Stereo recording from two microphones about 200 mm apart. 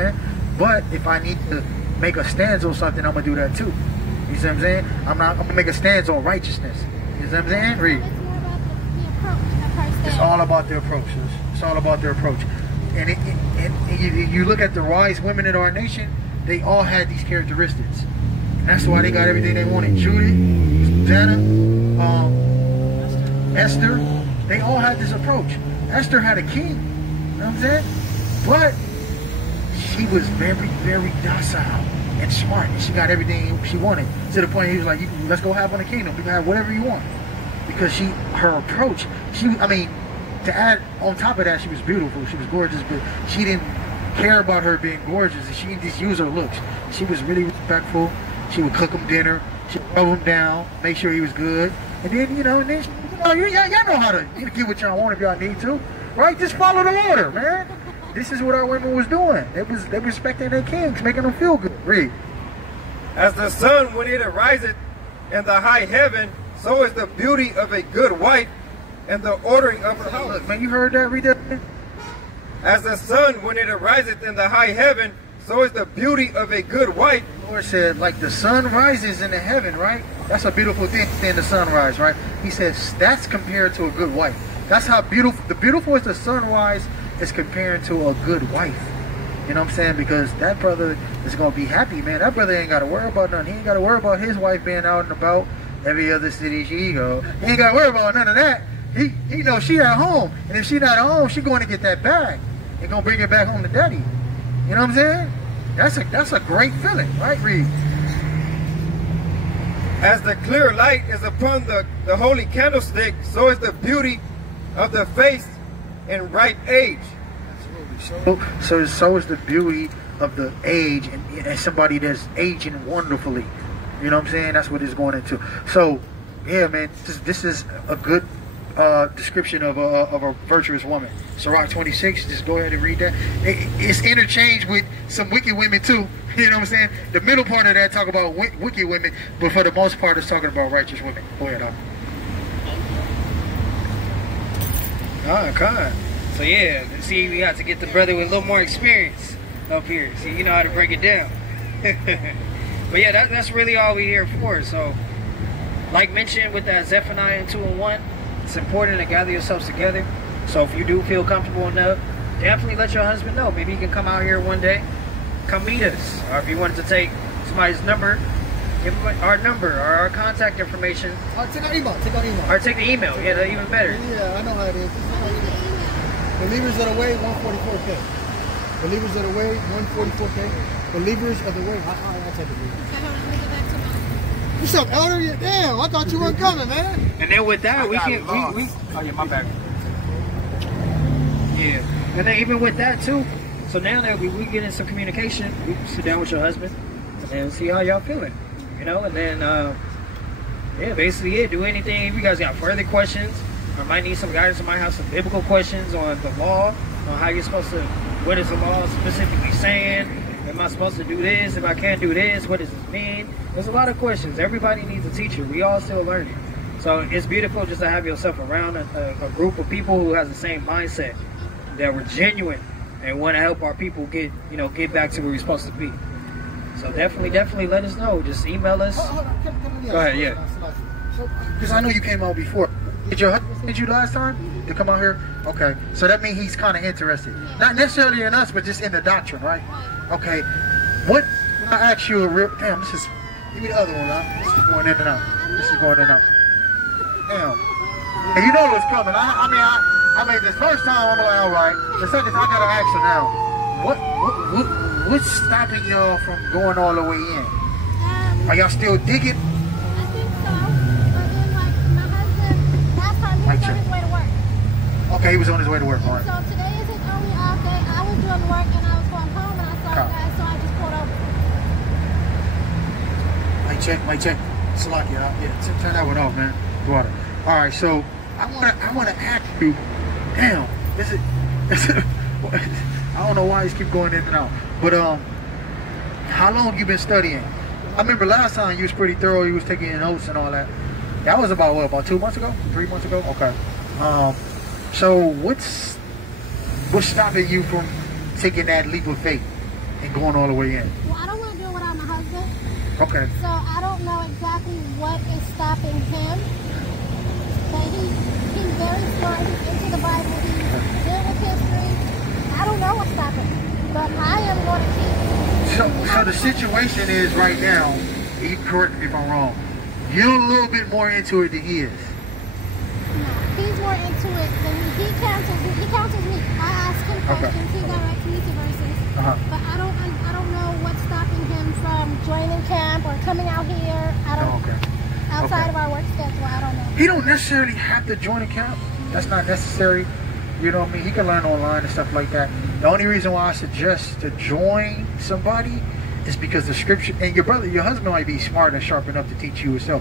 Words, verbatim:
But if I need to make a stance on something, I'm gonna do that too. You see what I'm saying? I'm not. I'm gonna make a stance on righteousness. You see what I'm saying? Read. It's all about the approach. It's all about their approach. And, it, it, and you, you look at the wise women in our nation, they all had these characteristics. That's why they got everything they wanted. Judith, Susanna, um, Esther, they all had this approach. Esther had a king, you know what I'm saying? But she was very, very docile and smart. And she got everything she wanted. To the point he was like, you, let's go have on the kingdom. You can have whatever you want. Because she, her approach, she, I mean, to add on top of that, she was beautiful. She was gorgeous, but she didn't care about her being gorgeous. She didn't just use her looks. She was really respectful. She would cook him dinner. She would rub him down, make sure he was good. And then, you know, and then, you know, y'all know how to you get what y'all want if y'all need to. Right? Just follow the order, man. This is what our women was doing. They was they respecting their kings, making them feel good. Read. As the sun when it ariseth in the high heaven, so is the beauty of a good wife and the ordering of her house. Look, man, you heard that? Read that. As the sun when it ariseth in the high heaven, so is the beauty of a good wife. The Lord said, like the sun rises in the heaven, right? That's a beautiful thing in the sunrise, right? He says that's compared to a good wife. That's how beautiful, the beautiful is the sunrise is comparing to a good wife. You know what I'm saying? Because that brother is going to be happy, man. That brother ain't got to worry about nothing. He ain't got to worry about his wife being out and about every other city she go. He ain't got to worry about none of that. He, he knows she at home. And if she not at home, she going to get that bag and going to bring it back home to daddy. You know what I'm saying? That's a, that's a great feeling, right? Read. As the clear light is upon the, the holy candlestick, so is the beauty of the face in right age. Absolutely. So, so, so is the beauty of the age and, and somebody that's aging wonderfully. You know what I'm saying? That's what it's going into. So, yeah, man, this, this is a good uh, description of a, of a virtuous woman. Sirach twenty-six, just go ahead and read that. It, it's interchanged with some wicked women too. You know what I'm saying? The middle part of that talk about wicked women, but for the most part it's talking about righteous women. Go ahead, Al. Ah, God. So yeah, see, we got to get the brother with a little more experience up here. See, you know how to break it down. But yeah, that, that's really all we're here for. So, like mentioned with that Zephaniah two and one, it's important to gather yourselves together. So if you do feel comfortable enough, definitely let your husband know. Maybe he can come out here one day, come meet us. Or if you wanted to take somebody's number, give them our number or our contact information. Or take our email. Take our email. Or take the email. Yeah, that's even better. Yeah, I know how it is. Believers of the Way, one forty-four K. Believers of the Way, one forty-four K. Believers of the Way. What's up, Elder? Damn, I thought you weren't coming, man. And then with that, I we can. We, we, oh yeah, my bad. Yeah, and then even with that too. So now that we we get in some communication, we sit down with your husband and then see how y'all feeling, you know, and then uh, yeah, basically yeah, do anything. If you guys got further questions, or might need some guidance, or might have some biblical questions on the law, on how you're supposed to. What is the law specifically saying? Am I supposed to do this? If I can't do this, what does this mean? There's a lot of questions. Everybody needs a teacher. We all still learning. So it's beautiful just to have yourself around a, a, a group of people who has the same mindset, that we're genuine and want to help our people get, you know, get back to where we're supposed to be. So definitely, definitely let us know. Just email us. Hold on, hold on. Come, come Go ahead, yeah. Because I know you came out before. Did your husband did you last time? You come out here? Okay. So that means he's kind of interested. Not necessarily in us, but just in the doctrine, right? Okay. What, I ask you a real, damn, this is, give me the other one, huh? This is going in and out. This is going in and out. Damn. And you know what's coming. I, I mean, I, I mean, this first time, I'm like, all right. The second time, I got to ask you now. What, what, what, what's stopping y'all from going all the way in? Um, Are y'all still digging? I think so. But then, like, my husband, last time he was on his way to work. Okay, he was on his way to work, all right. So today is his only off day. I was doing work and I was going home and I saw you guys, so I just pulled over. Mic check, mic check. Salakia, yeah, turn that one off, man. Water. All right, so I want to, I want to ask you. Damn, is it? Is it I don't know why these keep going in and out. But um, how long you been studying? I remember last time you was pretty thorough. You was taking your notes and all that. That was about what? About two months ago? Three months ago? Okay. Um, so what's what's stopping you from taking that leap of faith and going all the way in? Well, I don't want to do it without my husband. Okay. So I don't know exactly what is stopping him. But he he's very smart. He's into the Bible. He's good with history. I don't know what's stopping him. But I am going to keep. So, so the situation is right now, you correct me if I'm wrong, you're a little bit more into it than he is. No, he's more into it than me. He counsels me. He counsels me. I ask him questions. Okay. He directs me to verses. Uh-huh. But I don't I don't know what's stopping him from joining camp or coming out here. I don't oh, okay. Outside okay. of our work schedule, I don't know. He don't necessarily have to join a camp. That's not necessary. You know what I mean? He can learn online and stuff like that. The only reason why I suggest to join somebody is because the scripture, and your brother, your husband might be smart and sharp enough to teach you himself.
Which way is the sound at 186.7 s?
45° left (ahead or behind).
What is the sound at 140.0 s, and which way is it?
Speech, 50° right (ahead or behind).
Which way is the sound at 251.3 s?
20° right (ahead or behind).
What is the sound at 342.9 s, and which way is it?
Speech, 45° right (ahead or behind).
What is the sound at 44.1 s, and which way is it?
Speech, 45° right (ahead or behind).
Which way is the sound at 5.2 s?
55° right (ahead or behind).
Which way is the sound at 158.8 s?
40° right (ahead or behind).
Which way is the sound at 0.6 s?
60° right (ahead or behind).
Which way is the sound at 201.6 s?
50° right (ahead or behind).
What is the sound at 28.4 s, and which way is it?
Speech, 45° right (ahead or behind).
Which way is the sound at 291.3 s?
45° right (ahead or behind).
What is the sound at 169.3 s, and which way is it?
Speech, 50° right (ahead or behind).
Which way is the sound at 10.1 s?
60° right (ahead or behind).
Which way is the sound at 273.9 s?
50° right (ahead or behind).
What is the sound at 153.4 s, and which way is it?
Speech, 40° right (ahead or behind).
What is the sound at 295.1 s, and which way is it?
Speech, 45° right (ahead or behind).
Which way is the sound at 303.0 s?
50° right (ahead or behind).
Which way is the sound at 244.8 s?
40° right (ahead or behind).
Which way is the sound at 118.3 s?
50° right (ahead or behind).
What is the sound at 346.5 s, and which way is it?
Speech, 45° right (ahead or behind).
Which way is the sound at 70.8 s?
55° right (ahead or behind).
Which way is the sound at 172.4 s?
50° right (ahead or behind).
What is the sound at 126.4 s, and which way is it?
Speech, 50° right (ahead or behind).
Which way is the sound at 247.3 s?
45° right (ahead or behind).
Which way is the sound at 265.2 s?
45° right (ahead or behind).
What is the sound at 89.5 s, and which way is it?
Speech, 50° right (ahead or behind).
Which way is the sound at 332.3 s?
15° left (ahead or behind).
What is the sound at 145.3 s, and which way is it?
Speech, 45° right (ahead or behind).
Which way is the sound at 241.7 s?
45° right (ahead or behind).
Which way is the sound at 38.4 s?
45° right (ahead or behind).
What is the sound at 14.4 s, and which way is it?
Speech, 60° right (ahead or behind).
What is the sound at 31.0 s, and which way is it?
Speech, 45° right (ahead or behind).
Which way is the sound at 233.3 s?
45° right (ahead or behind).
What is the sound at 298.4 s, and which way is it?
Speech, 45° right (ahead or behind).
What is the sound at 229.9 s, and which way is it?
Speech, 50° right (ahead or behind).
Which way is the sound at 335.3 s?
15° left (ahead or behind).